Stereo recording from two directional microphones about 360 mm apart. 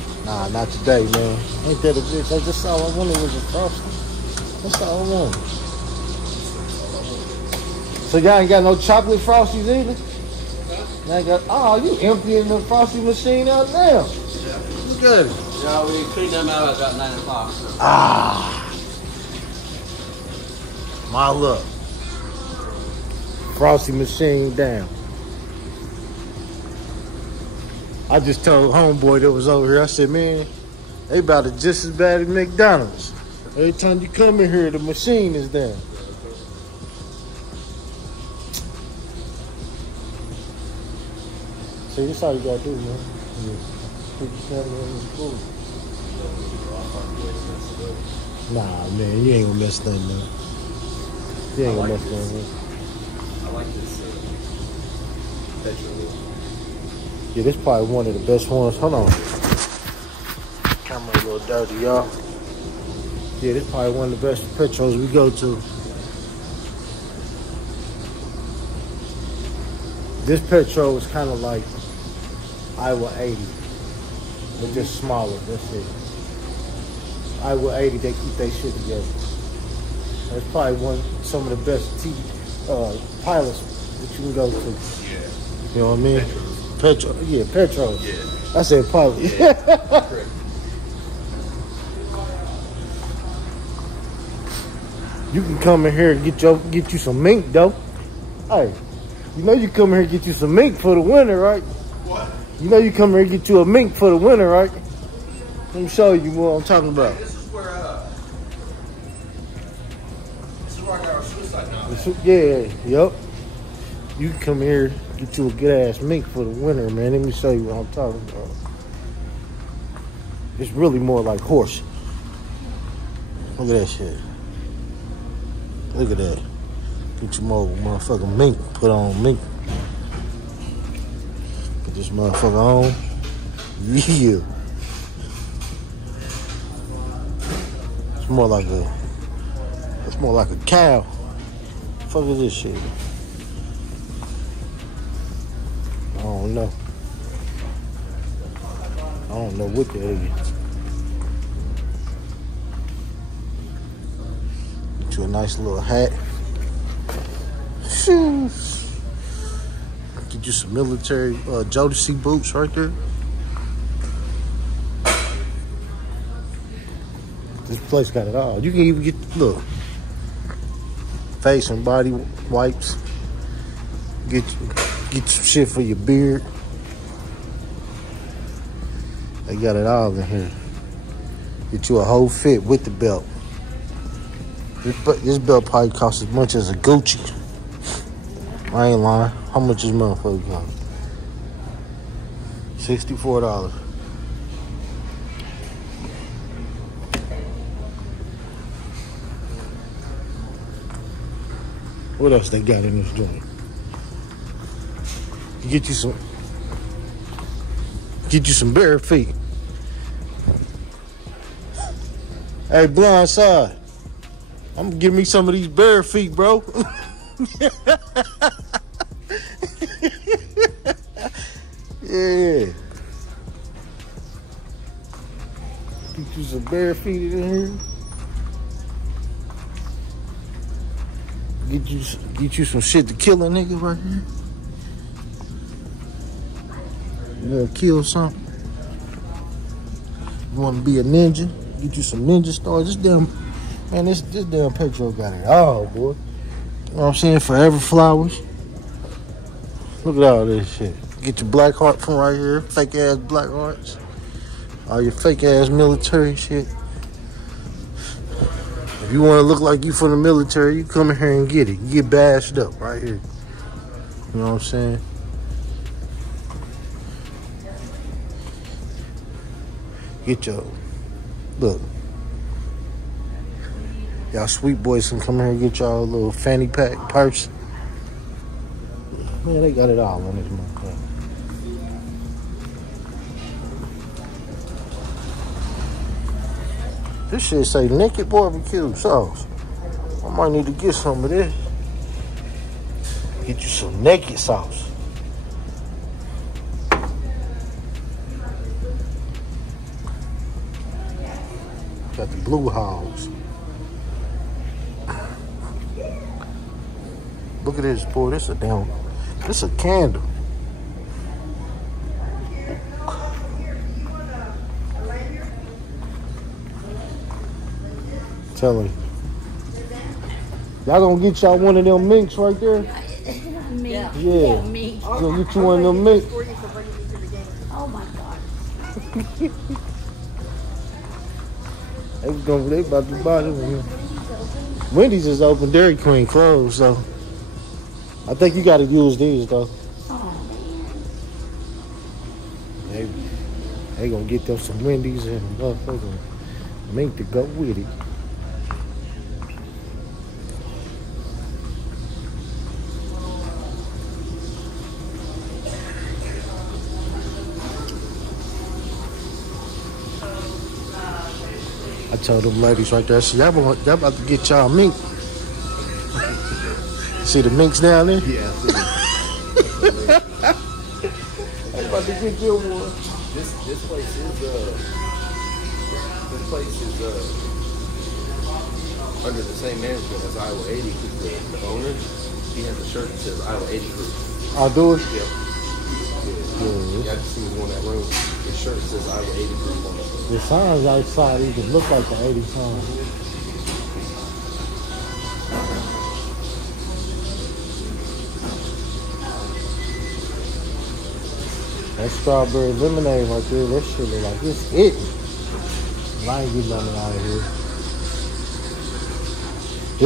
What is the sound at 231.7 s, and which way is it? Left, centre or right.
Speech, centre.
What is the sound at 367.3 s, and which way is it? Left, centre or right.
Speech, right.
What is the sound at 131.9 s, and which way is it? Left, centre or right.
Speech, right.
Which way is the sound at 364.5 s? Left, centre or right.
Right.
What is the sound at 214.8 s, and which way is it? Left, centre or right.
A man's voice, right.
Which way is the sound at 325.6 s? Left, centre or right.
Centre.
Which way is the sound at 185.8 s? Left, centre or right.
Centre.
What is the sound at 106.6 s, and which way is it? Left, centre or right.
Speech, right.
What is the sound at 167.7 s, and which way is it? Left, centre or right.
Speech, centre.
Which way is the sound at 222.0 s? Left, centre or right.
Centre.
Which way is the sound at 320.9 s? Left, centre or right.
Centre.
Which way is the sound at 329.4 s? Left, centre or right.
Centre.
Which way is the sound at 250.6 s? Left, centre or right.
Centre.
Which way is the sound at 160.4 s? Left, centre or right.
Centre.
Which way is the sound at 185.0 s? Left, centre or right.
Centre.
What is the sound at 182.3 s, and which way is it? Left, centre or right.
Speech, centre.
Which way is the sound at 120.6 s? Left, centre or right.
Centre.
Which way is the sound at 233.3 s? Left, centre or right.
Right.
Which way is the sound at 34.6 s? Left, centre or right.
Centre.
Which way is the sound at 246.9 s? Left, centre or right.
Centre.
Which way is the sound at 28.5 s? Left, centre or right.
Right.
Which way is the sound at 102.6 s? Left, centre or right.
Centre.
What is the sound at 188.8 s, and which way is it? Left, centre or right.
Speech, centre.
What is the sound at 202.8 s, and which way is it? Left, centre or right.
Speech, left.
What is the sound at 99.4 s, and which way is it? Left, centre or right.
Speech, centre.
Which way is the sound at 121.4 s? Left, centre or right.
Centre.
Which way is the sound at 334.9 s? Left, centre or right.
Centre.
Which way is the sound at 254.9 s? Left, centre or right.
Centre.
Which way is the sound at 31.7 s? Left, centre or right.
Centre.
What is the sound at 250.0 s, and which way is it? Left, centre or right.
Speech, centre.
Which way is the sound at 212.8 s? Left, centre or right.
Right.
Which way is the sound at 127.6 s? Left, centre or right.
Right.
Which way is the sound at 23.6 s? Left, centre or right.
Centre.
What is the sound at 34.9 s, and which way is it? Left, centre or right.
Speech, centre.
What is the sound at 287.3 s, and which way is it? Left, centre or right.
Speech, centre.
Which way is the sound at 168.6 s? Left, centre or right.
Right.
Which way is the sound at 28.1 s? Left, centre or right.
Right.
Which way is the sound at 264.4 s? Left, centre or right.
Centre.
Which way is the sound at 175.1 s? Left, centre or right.
Centre.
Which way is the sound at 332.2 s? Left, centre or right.
Centre.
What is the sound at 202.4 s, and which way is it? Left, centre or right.
A man's voice, left.